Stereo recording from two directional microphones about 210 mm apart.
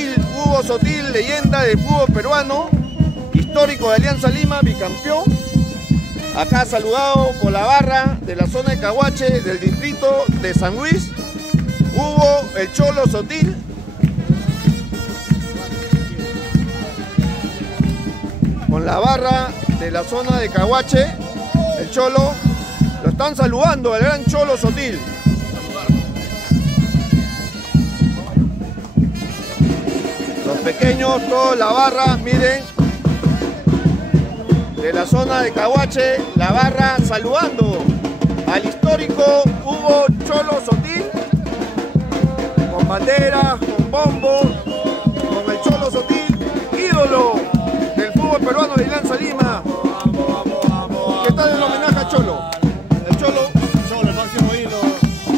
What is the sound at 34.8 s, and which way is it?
Speech, centre (ahead or behind).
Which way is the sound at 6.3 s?
Centre (ahead or behind).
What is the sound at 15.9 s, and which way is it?
Music, 50° right (ahead or behind).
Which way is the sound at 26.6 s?
45° right (ahead or behind).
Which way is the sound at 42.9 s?
10° right (ahead or behind).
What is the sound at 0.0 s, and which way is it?
Music, centre (ahead or behind).